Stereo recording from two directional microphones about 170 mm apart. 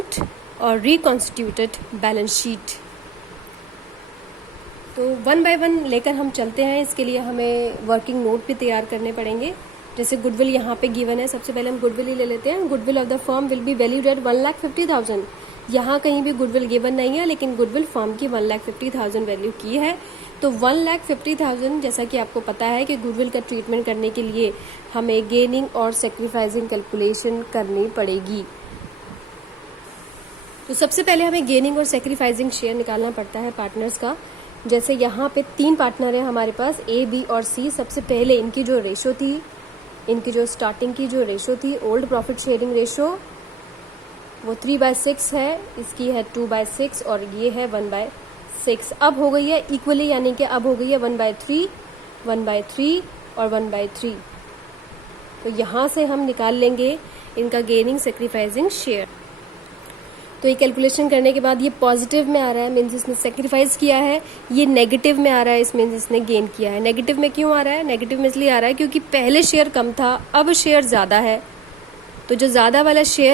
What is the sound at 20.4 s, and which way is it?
A woman's voice, 25° right (ahead or behind).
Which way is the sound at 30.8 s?
40° right (ahead or behind).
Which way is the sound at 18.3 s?
35° right (ahead or behind).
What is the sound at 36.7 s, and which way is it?
A woman's voice, 25° right (ahead or behind).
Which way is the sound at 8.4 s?
35° right (ahead or behind).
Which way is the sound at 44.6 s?
25° right (ahead or behind).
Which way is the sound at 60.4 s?
30° right (ahead or behind).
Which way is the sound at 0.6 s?
40° right (ahead or behind).